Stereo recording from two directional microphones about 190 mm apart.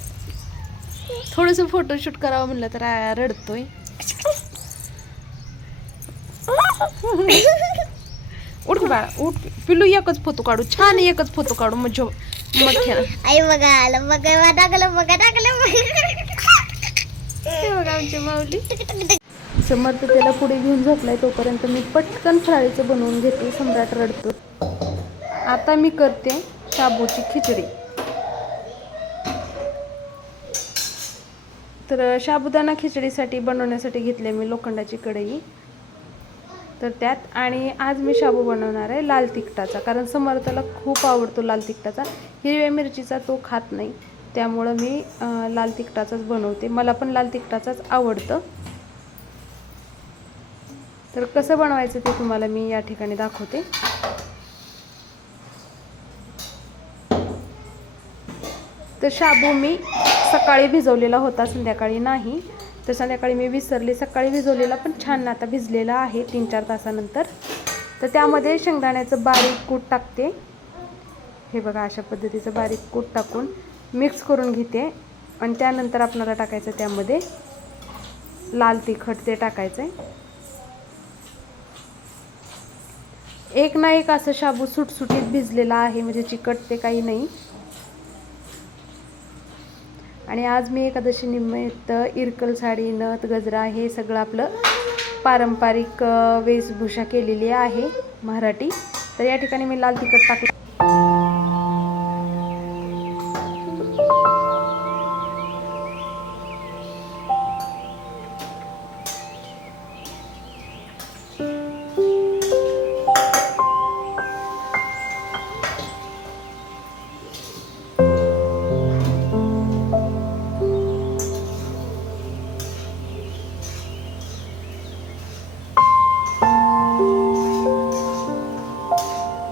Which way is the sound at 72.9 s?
25° left (ahead or behind).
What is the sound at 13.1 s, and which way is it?
Speech, 60° right (ahead or behind).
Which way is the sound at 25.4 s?
15° left (ahead or behind).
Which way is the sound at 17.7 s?
10° left (ahead or behind).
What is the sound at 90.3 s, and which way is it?
A woman's voice, 10° left (ahead or behind).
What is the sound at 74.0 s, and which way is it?
A woman's voice, 10° left (ahead or behind).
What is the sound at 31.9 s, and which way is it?
A woman's voice, 10° left (ahead or behind).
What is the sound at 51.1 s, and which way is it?
A woman's voice, 10° left (ahead or behind).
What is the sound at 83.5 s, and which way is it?
A woman's voice, 10° left (ahead or behind).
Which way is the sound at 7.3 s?
65° right (ahead or behind).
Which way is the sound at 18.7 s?
55° right (ahead or behind).